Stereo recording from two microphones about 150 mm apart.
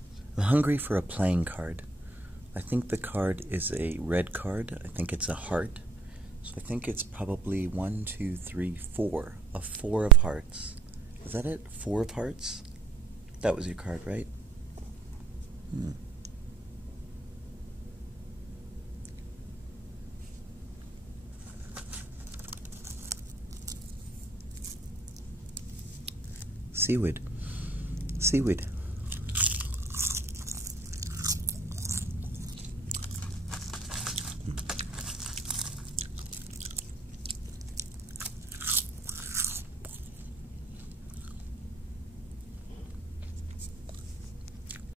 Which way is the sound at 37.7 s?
15° right (ahead or behind).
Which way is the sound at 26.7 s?
15° right (ahead or behind).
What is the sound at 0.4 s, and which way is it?
Speech, 10° right (ahead or behind).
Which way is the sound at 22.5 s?
20° right (ahead or behind).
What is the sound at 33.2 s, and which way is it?
Crumpling, centre (ahead or behind).